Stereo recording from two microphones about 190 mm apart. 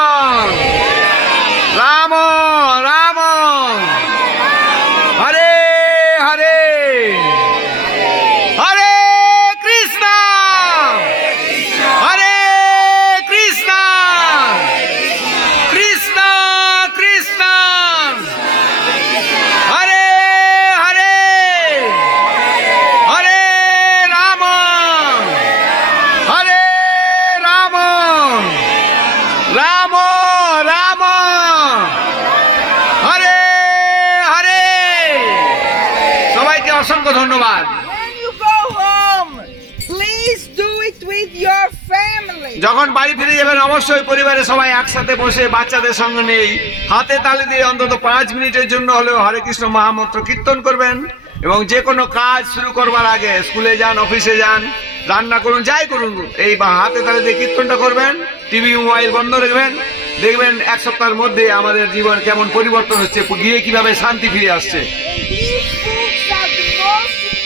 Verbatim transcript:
রাম রাম হরে হরে হরে কৃষ্ণ হরে কৃষ্ণ কৃষ্ণ কৃষ্ণ হরে হরে হরে রাম হরে রাম রাম রাম হরে হরে। সবাইকে অসংখ্য ধন্যবাদ। যখন বাড়ি ফিরে যাবেন অবশ্যই পরিবারের সবাই একসাথে বসে বাচ্চাদের সঙ্গে নেই হাতে তালি দিয়ে অন্তত পাঁচ মিনিটের জন্য হলেও হরে কৃষ্ণ মহামন্ত্র কীর্তন করবেন এবং যে কোনো কাজ শুরু করবার আগে স্কুলে যান অফিসে যান রান্না করুন যাই করুন এই হাতে তালি দিয়ে কীর্তনটা করবেন। টিভি মোবাইল বন্ধ রাখবেন, দেখবেন এক সপ্তাহের মধ্যে আমাদের জীবন কেমন পরিবর্তন হচ্ছে, গিয়ে কিভাবে শান্তি ফিরে আসছে।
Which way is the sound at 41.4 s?
50° right (ahead or behind).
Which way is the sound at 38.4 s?
10° right (ahead or behind).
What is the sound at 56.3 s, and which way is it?
A man's voice, centre (ahead or behind).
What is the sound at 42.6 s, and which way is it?
A man's voice, centre (ahead or behind).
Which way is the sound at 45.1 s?
10° right (ahead or behind).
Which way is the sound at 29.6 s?
5° left (ahead or behind).